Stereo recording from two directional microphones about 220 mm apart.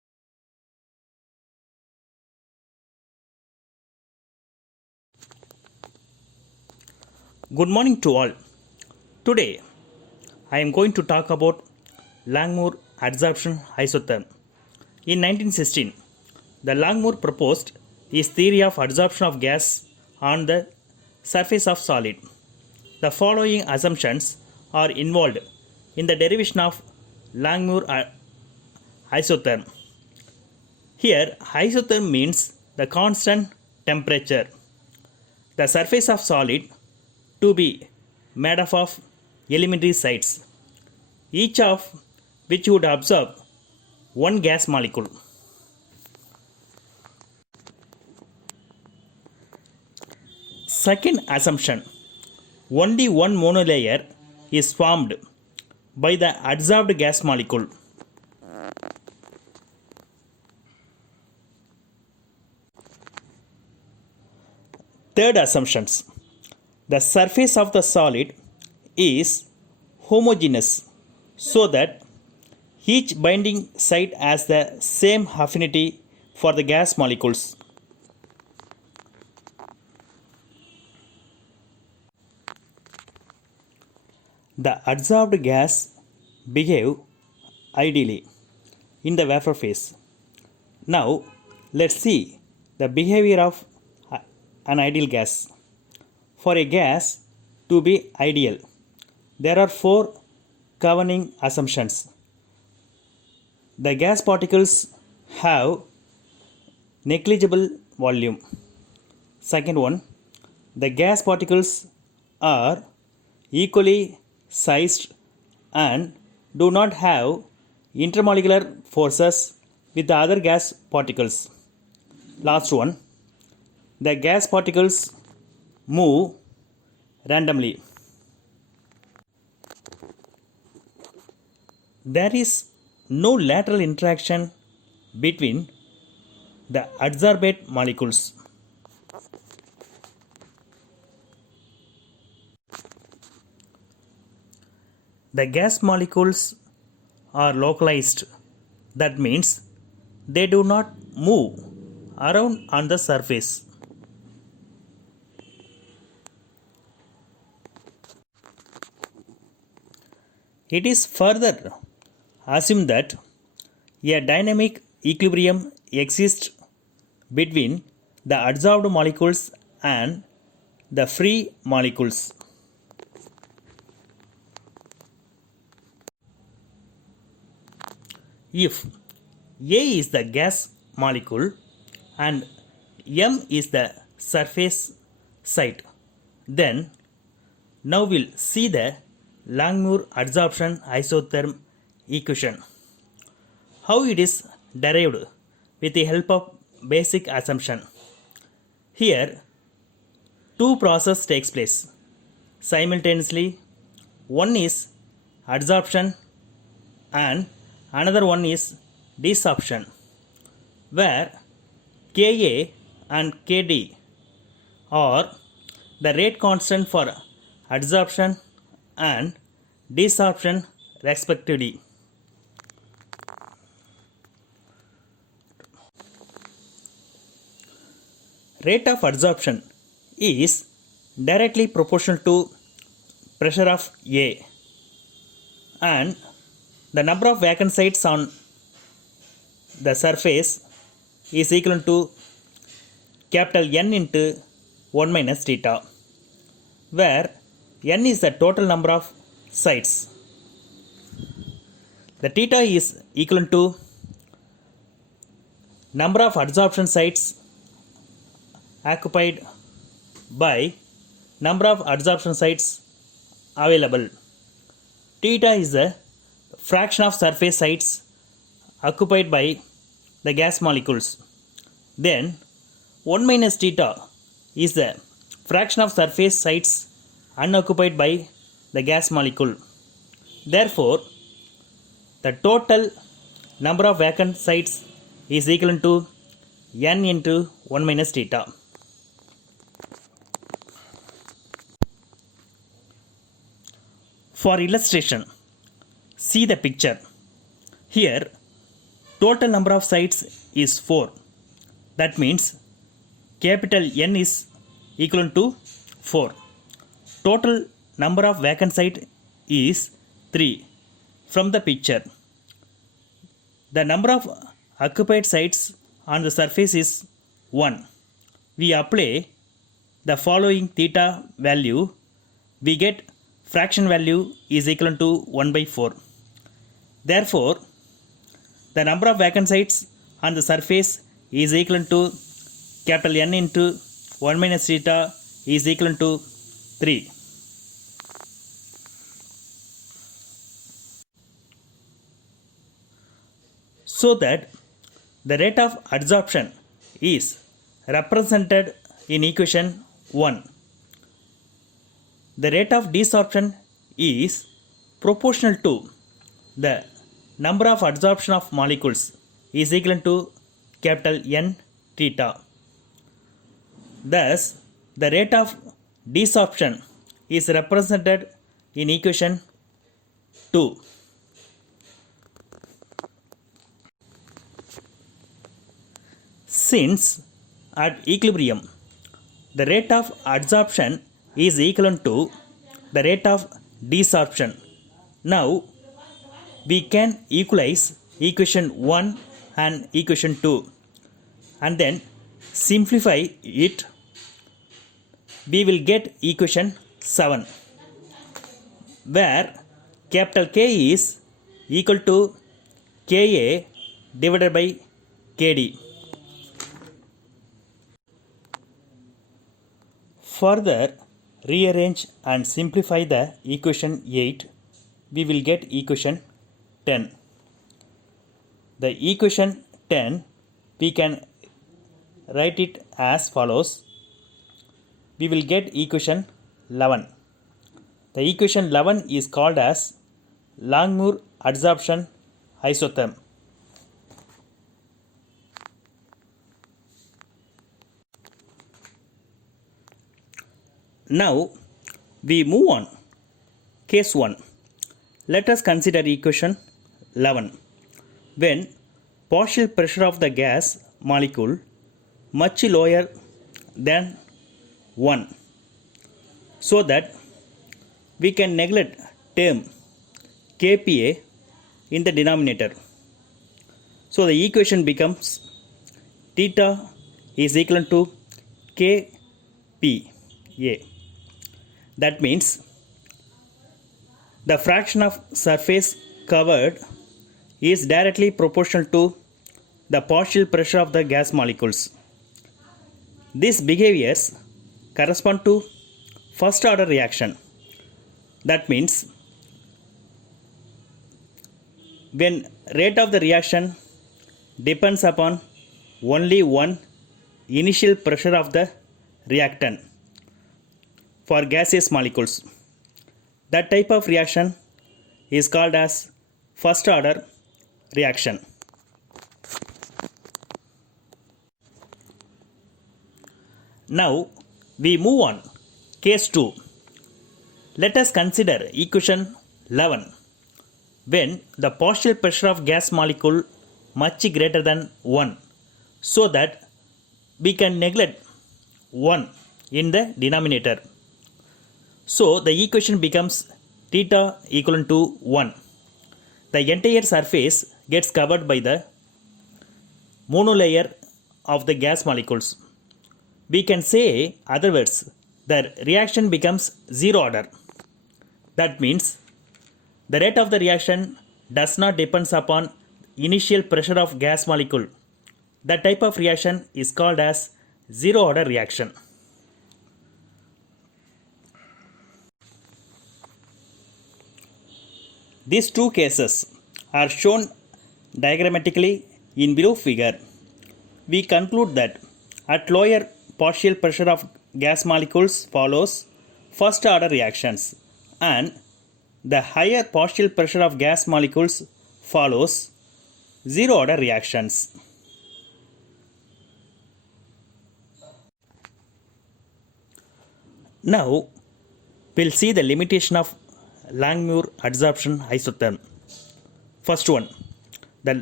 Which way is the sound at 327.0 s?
35° left (ahead or behind).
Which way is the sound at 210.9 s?
35° left (ahead or behind).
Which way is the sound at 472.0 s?
40° left (ahead or behind).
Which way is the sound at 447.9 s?
40° left (ahead or behind).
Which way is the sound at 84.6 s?
30° left (ahead or behind).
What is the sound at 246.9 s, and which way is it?
Speech, 30° left (ahead or behind).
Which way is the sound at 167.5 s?
35° left (ahead or behind).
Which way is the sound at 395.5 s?
35° left (ahead or behind).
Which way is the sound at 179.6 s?
35° left (ahead or behind).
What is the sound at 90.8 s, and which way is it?
Speech, 30° left (ahead or behind).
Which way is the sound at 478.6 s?
40° left (ahead or behind).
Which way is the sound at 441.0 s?
40° left (ahead or behind).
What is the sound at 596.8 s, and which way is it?
Speech, 40° left (ahead or behind).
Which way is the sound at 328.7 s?
40° left (ahead or behind).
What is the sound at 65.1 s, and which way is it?
Speech, 35° left (ahead or behind).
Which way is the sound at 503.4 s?
40° left (ahead or behind).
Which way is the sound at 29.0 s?
40° left (ahead or behind).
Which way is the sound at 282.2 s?
30° left (ahead or behind).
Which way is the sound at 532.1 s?
35° left (ahead or behind).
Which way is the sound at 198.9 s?
35° left (ahead or behind).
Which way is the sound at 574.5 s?
35° left (ahead or behind).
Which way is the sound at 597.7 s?
35° left (ahead or behind).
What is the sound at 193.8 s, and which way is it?
Speech, 35° left (ahead or behind).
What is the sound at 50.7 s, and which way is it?
Speech, 35° left (ahead or behind).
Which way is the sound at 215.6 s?
35° left (ahead or behind).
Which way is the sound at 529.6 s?
35° left (ahead or behind).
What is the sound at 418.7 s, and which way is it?
Speech, 25° left (ahead or behind).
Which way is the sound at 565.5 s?
30° left (ahead or behind).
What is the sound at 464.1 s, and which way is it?
Speech, 40° left (ahead or behind).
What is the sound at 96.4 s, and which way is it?
Speech, 30° left (ahead or behind).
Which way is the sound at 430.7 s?
25° left (ahead or behind).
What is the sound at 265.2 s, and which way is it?
Speech, 30° left (ahead or behind).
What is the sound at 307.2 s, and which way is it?
Speech, 40° left (ahead or behind).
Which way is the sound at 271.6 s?
30° left (ahead or behind).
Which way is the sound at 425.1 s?
25° left (ahead or behind).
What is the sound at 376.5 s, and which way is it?
A woman's voice, 35° left (ahead or behind).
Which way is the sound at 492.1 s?
40° left (ahead or behind).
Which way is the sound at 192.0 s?
35° left (ahead or behind).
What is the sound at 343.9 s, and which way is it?
Speech, 35° left (ahead or behind).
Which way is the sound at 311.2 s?
35° left (ahead or behind).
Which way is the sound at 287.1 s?
30° left (ahead or behind).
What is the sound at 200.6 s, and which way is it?
Speech, 35° left (ahead or behind).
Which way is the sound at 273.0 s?
30° left (ahead or behind).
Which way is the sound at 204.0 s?
35° left (ahead or behind).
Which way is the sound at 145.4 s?
35° left (ahead or behind).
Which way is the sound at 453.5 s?
40° left (ahead or behind).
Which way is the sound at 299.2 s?
40° left (ahead or behind).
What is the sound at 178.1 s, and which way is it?
Chewing, 40° left (ahead or behind).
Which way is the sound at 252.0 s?
35° left (ahead or behind).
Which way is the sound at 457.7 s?
40° left (ahead or behind).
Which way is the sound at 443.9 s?
40° left (ahead or behind).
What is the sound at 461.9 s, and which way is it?
Speech, 40° left (ahead or behind).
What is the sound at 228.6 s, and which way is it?
Speech, 35° left (ahead or behind).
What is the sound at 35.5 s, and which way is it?
Speech, 40° left (ahead or behind).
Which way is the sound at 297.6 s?
40° left (ahead or behind).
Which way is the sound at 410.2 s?
25° left (ahead or behind).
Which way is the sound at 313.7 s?
35° left (ahead or behind).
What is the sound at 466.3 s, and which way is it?
Speech, 40° left (ahead or behind).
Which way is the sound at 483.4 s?
40° left (ahead or behind).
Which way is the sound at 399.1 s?
35° left (ahead or behind).